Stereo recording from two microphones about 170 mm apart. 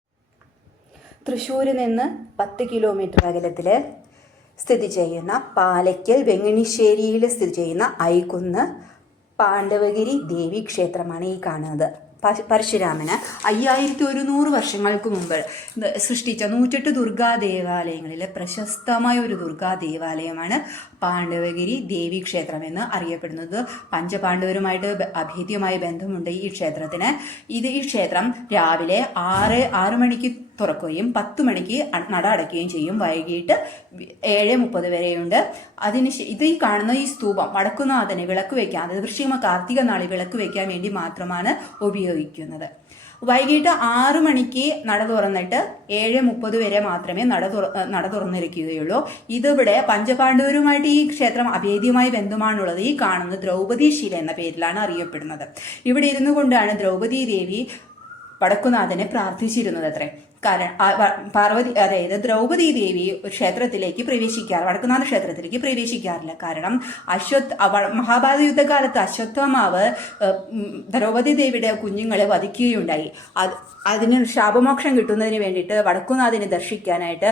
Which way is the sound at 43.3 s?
15° left (ahead or behind).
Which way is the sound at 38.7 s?
15° left (ahead or behind).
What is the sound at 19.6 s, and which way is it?
A woman's voice, 15° left (ahead or behind).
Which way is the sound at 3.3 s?
15° left (ahead or behind).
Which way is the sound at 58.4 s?
15° left (ahead or behind).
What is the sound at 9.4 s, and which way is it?
A woman's voice, 25° left (ahead or behind).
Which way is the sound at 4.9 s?
20° left (ahead or behind).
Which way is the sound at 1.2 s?
Centre (ahead or behind).